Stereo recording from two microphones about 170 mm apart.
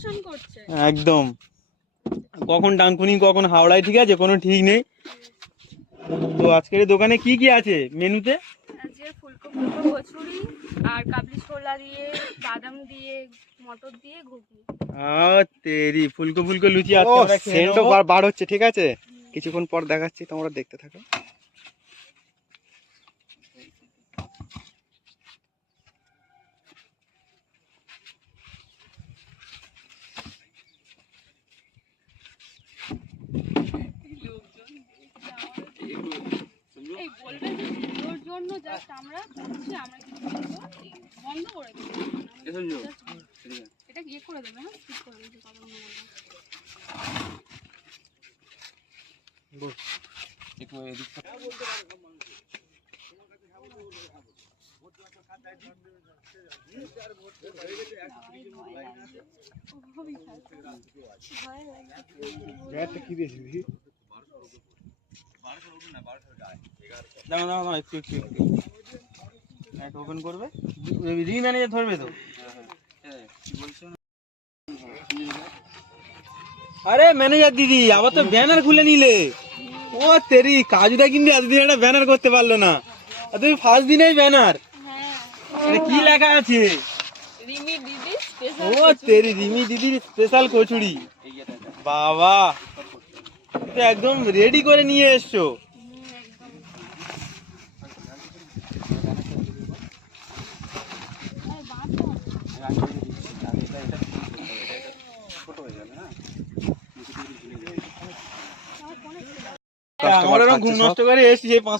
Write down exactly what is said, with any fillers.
একদম কখন ডানকুনি কখন হাওড়ায়, ঠিক আছে, কোনো ঠিক নেই। তো আজকের দোকানে কি কি আছে মেনুতে? ফুলকপি কচুরি আর কাবলি ছোলা দিয়ে বাদাম দিয়ে মটর দিয়ে ঘুগনি। তেরি ফুলকো ফুলকো লুচি আছে, সেন্টও বার হচ্ছে, ঠিক আছে, কিছুক্ষণ পর দেখাচ্ছি, তোমরা দেখতে থাকো। ওপেন করবে, রিং ম্যানেজার ধরবে তো। আরে ম্যানেজার দিদি, আবার তো ব্যানার খুলে নিলে। ও তেরি, কাজুটা কিন্তু এতদিন একটা ব্যানার করতে পারলো না, তুমি ফার্স্ট দিনেই ব্যানার। কি লেখা আছে? ও তেরি, রিমি দিদির স্পেশাল কচুরি। বাবা, একদম রেডি করে নিয়ে এসছো। ঘুম নষ্ট করে এসছি, পাঁচ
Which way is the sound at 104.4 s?
50° right (ahead or behind).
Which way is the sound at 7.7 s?
40° left (ahead or behind).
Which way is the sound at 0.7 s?
50° left (ahead or behind).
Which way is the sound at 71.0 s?
70° right (ahead or behind).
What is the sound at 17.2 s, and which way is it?
A man's voice, 40° left (ahead or behind).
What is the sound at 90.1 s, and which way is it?
Speech, 35° right (ahead or behind).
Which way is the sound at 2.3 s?
85° left.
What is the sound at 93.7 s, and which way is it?
Speech, 40° right (ahead or behind).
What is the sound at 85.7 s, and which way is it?
Speech, 75° right (ahead or behind).